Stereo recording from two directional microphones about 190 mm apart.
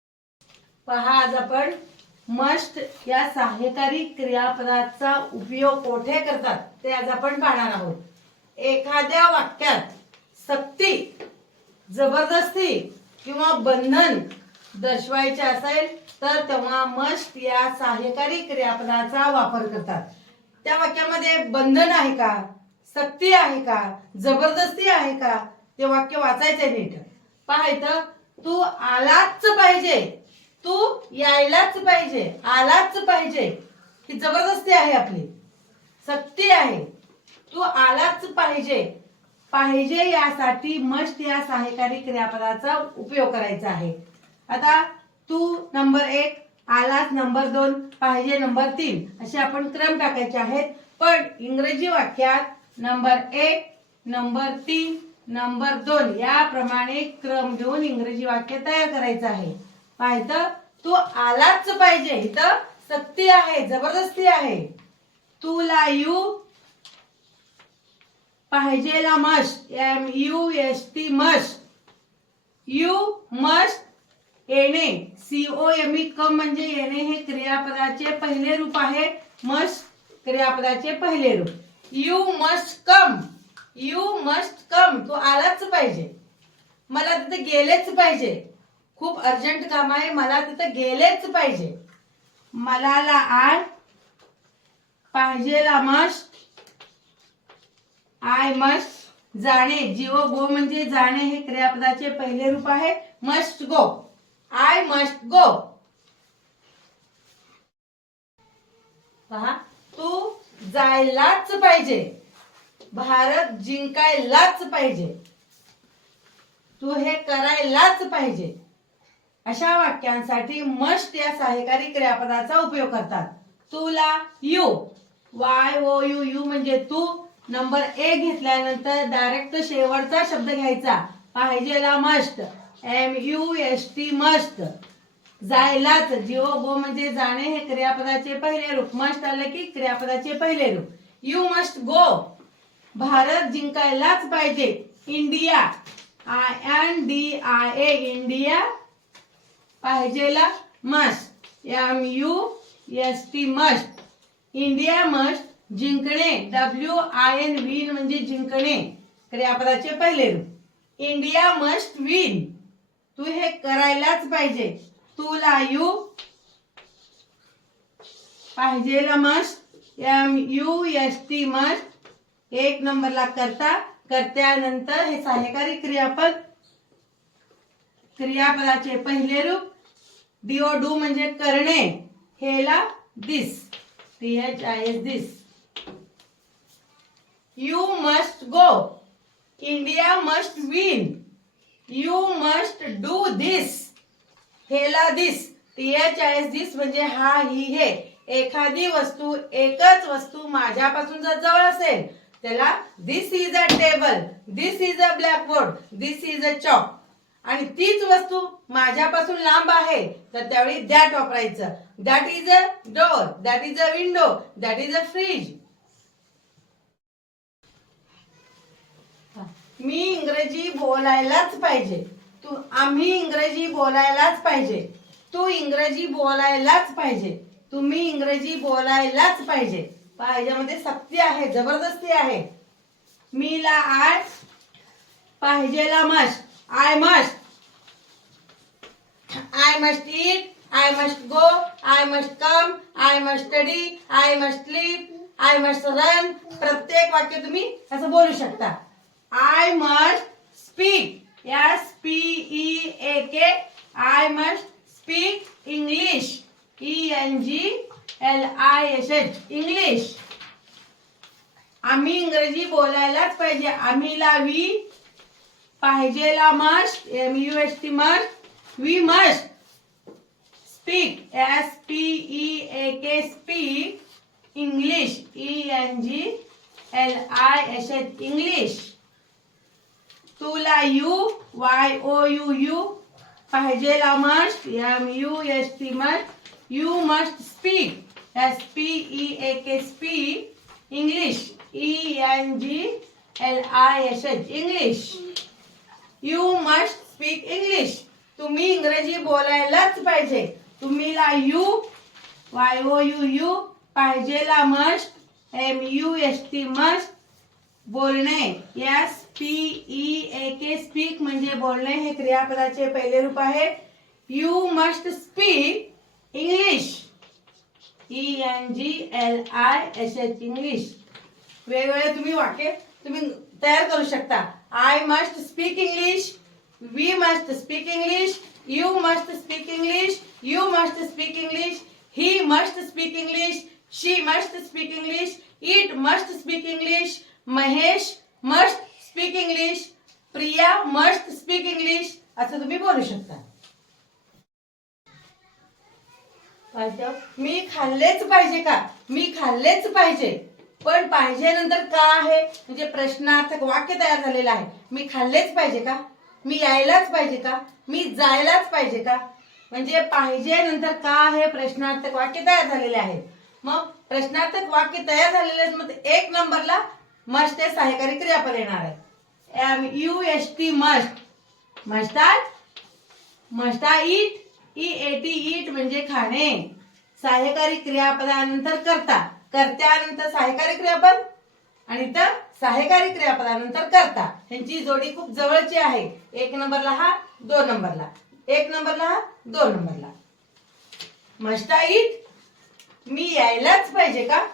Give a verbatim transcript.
पहा, आज आपण मस्ट या सहाय्यकारी क्रियापदाचा उपयोग कोठे करतात ते आज आपण पाहणार आहोत. एखाद्या वाक्यात सक्ती, जबरदस्ती किंवा बंधन दर्शवायचे असेल तर तेव्हा मस्ट या सहाय्यकारी क्रियापदाचा वापर करतात. त्या वाक्यामध्ये बंधन आहे का, सक्ती आहे का, जबरदस्ती आहे का, ते वाक्य वाचायचे नीट. पहा इथं, तू आलाच पाहिजे, तू यायलाच पाहिजे, आलाच पाहिजे, ही जबरदस्ती आहे, आपली सक्ती आहे. तू आलाच पाहिजे, पाहिजे यासाठी मस्ट या सहाय्यकारी क्रियापदाचा उपयोग करायचा आहे. आता तू नंबर एक, आलाच नंबर दोन, पाहिजे नंबर तीन, असे आपण क्रम टाकायचे आहेत. पण इंग्रजी वाक्यात नंबर एक, नंबर तीन, नंबर दोन याप्रमाणे क्रम घेऊन इंग्रजी वाक्य तयार करायचं आहे. पाहिजे, तू आलाच पाहिजे, इथं सक्ती आहे, जबरदस्ती आहे. तुला you, पाहिजेला must, M U S T must. You must येणे, सी ओ एम ई कम म्हणजे येणे हे क्रियापदाचे पहिले रूप आहे. मस्ट क्रियापदाचे पहिले रूप. You must come, you must come, तू आलाच पाहिजे. मला तिथे गेलेच पाहिजे, खूप अर्जंट काम आहे, मला तिथे गेलेच पाहिजे. मलाला आय, पाहिजेला मस्ट, आय मस्ट जाणे, जीव गो म्हणजे जाणे हे क्रियापदाचे पहिले रूप आहे. Must go, I must go. पहा, तू जायलाच पाहिजे, भारत जिंकायलाच पाहिजे, तू हे करायलाच पाहिजे. अशा वाक्यांसाठी मस्ट या सहाय्यकारी क्रियापदाचा उपयोग करतात. तुला you, Y O you, you म्हणजे तू. नंबर एक घेतल्यानंतर डायरेक्ट शेवटचा शब्द घ्यायचा. पाहिजेला must, M U S T must. जायलाच, जीव गो म्हणजे जाणे हे क्रियापदाचे पहिले रूप. मस्ट आले की क्रियापदाचे पहिले रूप. यू मस्ट गो, भारत जिंकायलाच पाहिजे. India, I N D I A, India. पाहिजेला must, M U S T must. India must जिंकणे, डब्ल्यू आय एन विन म्हणजे जिंकणे क्रियापदाचे पहिले रूप. इंडिया मस्ट विन, तू हे करायलाच पाहिजे. तुला you, पाहिजेला must, M U S T must. एक नंबरला करता, कर्त्यानंतर हे सहाय्यकारी क्रियापद क्रियापदाचे पहिले रूप. डीओ डू म्हणजे करणे, हेला दिस, T H I S this. You must go, India must win. You must do दिस, हेला दिस, टी एच आय एस दिस म्हणजे हा, ही, हे. एखादी वस्तू, एकच वस्तू माझ्यापासून जर जवळ असेल त्याला दिस is a table, this is a blackboard, this is a chalk. आणि तीच वस्तू माझ्यापासून लांब आहे तर त्यावेळी दॅट वापरायचं. That is a door, that is a window, that is a fridge. मी इंग्रजी बोलायलाच पाहिजे, तू आम्ही इंग्रजी बोलायलाच पाहिजे, तू इंग्रजी बोलायलाच पाहिजे, तुम्ही इंग्रजी बोलायलाच पाहिजे. पहा याच्यामध्ये सक्ती आहे, जबरदस्ती आहे. मी ला I, पाहिजेला must, I must, I must eat, I must go, I must come, I must study, I must sleep, I must run. प्रत्येक वाक्य तुम्ही असं बोलू शकता. I must speak, S P E A K, I must speak English, E N G L I S H, English. आम्ही इंग्रजी बोलायलाच पाहिजे. आम्हीला we, पाहिजेला must, M U S T must, we must speak, S P E A K, speak English, E N G L I S H, English. तुला you, Y O U U, पाहिजेला must, M U S T must, you must speak, S P E A K, speak English, E N G L I S H, English. You must speak English. तुम्ही इंग्रजी बोलायलाच पाहिजे. तुम्हीला you, Y O you you, पाहिजेला must, M U S T must, बोलणे, S P E ए के, speak म्हणजे बोलणे, हे क्रियापदाचे पहिले रूप आहे. You must speak English, E N G L I S H, English. वेगवेगळे तुम्ही वाक्य तुम्ही तयार करू शकता. I must speak English, we must speak English, you must speak English, you must speak English, he must speak English, she must speak English, it must speak English, Mahesh must speak English, Priya must speak English. असं तुम्ही बोलू शकता. मी खाल्लेच पाहिजे का, मी खाल्लेच पाहिजे, पण पाहिजे नंतर का आहे म्हणजे प्रश्नार्थक वाक्य तयार झालेलं आहे. मी खाल्लेच पाहिजे का, मी यायलाच पाहिजे का, मी जायलाच पाहिजे का, म्हणजे पाहिजे नंतर का आहे प्रश्नार्थक वाक्य तयार झालेले आहे. मग प्रश्नार्थक वाक्य तयार झालेले मग एक नंबरला मस्ट हे सहाय्यकारी क्रियापद येणार आहे. M U S T must, must I, must I eat, E A T ईट म्हणजे खाणे. सहाय्यकारी क्रियापदानंतर करता, कर्त्यानंतर सहाय्यकारी क्रियापद आणि तर सहाय्यकारी क्रियापदानंतर करता, यांची जोडी खूप जवळची आहे. एक नंबरला हा, दोन नंबरला, एक नंबरला हा, दोन नंबरला. मस्ट आय ईट, मी यायलाच पाहिजे का,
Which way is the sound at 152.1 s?
15° left (ahead or behind).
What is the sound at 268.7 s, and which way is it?
Speech, 15° left (ahead or behind).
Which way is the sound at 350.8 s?
15° left (ahead or behind).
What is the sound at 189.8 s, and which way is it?
A woman's voice, centre (ahead or behind).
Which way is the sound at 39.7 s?
15° left (ahead or behind).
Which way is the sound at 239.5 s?
15° left (ahead or behind).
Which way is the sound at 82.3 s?
15° left (ahead or behind).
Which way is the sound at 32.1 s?
15° left (ahead or behind).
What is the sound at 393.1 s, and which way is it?
Speech, 15° left (ahead or behind).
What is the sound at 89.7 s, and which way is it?
A woman's voice, 15° left (ahead or behind).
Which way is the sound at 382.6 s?
15° left (ahead or behind).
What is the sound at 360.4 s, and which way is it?
A woman's voice, 15° left (ahead or behind).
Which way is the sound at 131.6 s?
15° left (ahead or behind).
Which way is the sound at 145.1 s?
15° left (ahead or behind).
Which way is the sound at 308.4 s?
Centre (ahead or behind).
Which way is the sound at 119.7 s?
Centre (ahead or behind).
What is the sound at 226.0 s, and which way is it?
A woman's voice, 20° left (ahead or behind).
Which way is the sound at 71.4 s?
Centre (ahead or behind).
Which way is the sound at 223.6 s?
15° left (ahead or behind).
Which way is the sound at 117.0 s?
15° left (ahead or behind).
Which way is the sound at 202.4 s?
15° left (ahead or behind).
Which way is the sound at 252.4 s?
Centre (ahead or behind).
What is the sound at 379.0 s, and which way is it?
Speech, 15° left (ahead or behind).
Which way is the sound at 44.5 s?
15° left (ahead or behind).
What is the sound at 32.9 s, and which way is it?
A woman's voice, 15° left (ahead or behind).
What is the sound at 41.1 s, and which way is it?
A woman's voice, 15° left (ahead or behind).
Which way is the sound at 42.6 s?
15° left (ahead or behind).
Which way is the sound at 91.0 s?
Centre (ahead or behind).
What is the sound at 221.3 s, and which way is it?
A woman's voice, centre (ahead or behind).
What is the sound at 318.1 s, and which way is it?
Speech, centre (ahead or behind).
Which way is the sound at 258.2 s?
Centre (ahead or behind).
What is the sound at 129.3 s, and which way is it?
A woman's voice, centre (ahead or behind).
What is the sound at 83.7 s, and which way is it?
A woman's voice, 15° left (ahead or behind).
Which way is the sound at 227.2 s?
15° left (ahead or behind).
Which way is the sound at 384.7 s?
Centre (ahead or behind).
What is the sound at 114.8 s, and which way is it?
A woman's voice, centre (ahead or behind).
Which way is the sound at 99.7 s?
Centre (ahead or behind).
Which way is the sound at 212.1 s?
Centre (ahead or behind).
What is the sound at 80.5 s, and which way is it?
Speech, centre (ahead or behind).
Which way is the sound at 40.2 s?
Centre (ahead or behind).